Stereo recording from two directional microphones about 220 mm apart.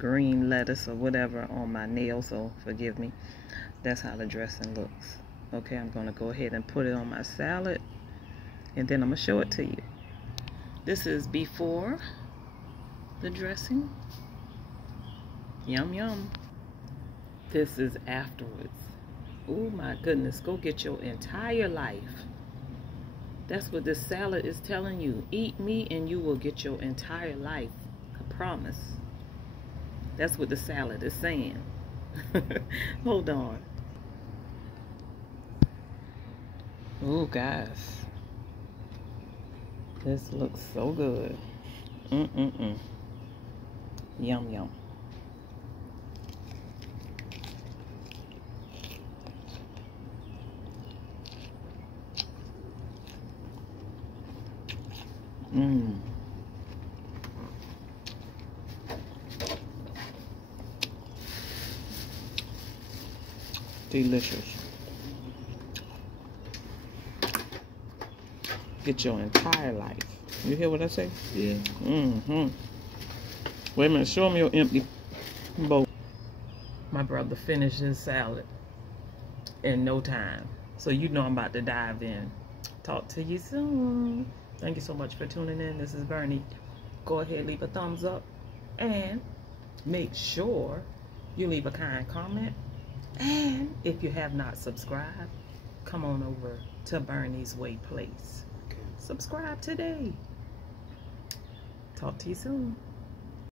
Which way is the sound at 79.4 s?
15° right (ahead or behind).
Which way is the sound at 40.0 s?
10° right (ahead or behind).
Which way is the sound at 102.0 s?
10° right (ahead or behind).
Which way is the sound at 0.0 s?
5° right (ahead or behind).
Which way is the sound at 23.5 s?
5° right (ahead or behind).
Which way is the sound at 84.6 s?
15° right (ahead or behind).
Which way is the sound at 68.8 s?
5° right (ahead or behind).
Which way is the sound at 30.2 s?
5° right (ahead or behind).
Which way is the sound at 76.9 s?
15° right (ahead or behind).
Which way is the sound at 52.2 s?
10° right (ahead or behind).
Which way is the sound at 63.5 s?
10° right (ahead or behind).